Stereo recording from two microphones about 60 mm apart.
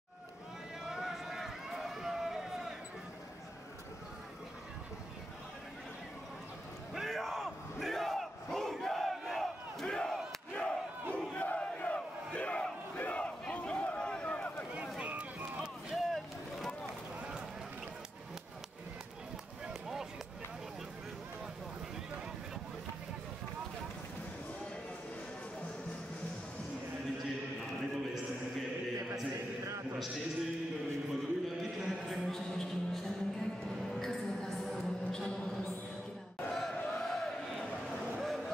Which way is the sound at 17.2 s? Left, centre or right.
Centre.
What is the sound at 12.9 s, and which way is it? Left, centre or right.
Battle cry, left.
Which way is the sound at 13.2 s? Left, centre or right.
Centre.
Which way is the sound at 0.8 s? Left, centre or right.
Centre.